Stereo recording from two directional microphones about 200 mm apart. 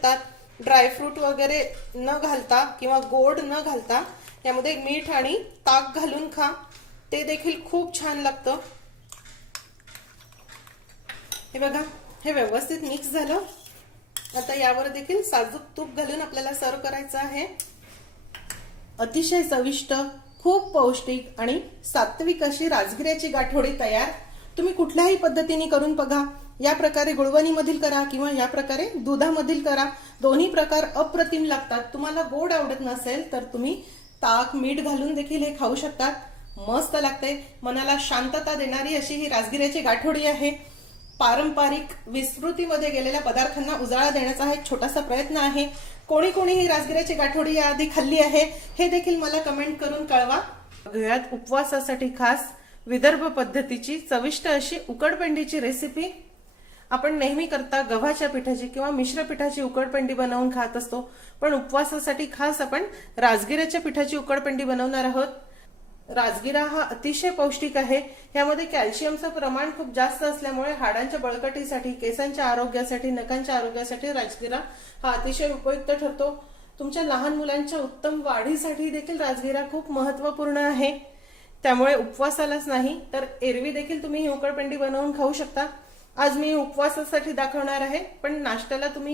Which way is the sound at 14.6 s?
45° left (ahead or behind).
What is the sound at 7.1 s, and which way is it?
A woman's voice, 40° left (ahead or behind).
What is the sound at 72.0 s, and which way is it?
A woman's voice, 15° left (ahead or behind).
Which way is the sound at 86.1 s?
10° left (ahead or behind).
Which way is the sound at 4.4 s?
40° left (ahead or behind).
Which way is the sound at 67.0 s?
10° left (ahead or behind).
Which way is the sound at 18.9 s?
20° left (ahead or behind).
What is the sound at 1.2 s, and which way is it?
A woman's voice, 40° left (ahead or behind).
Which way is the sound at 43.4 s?
35° left (ahead or behind).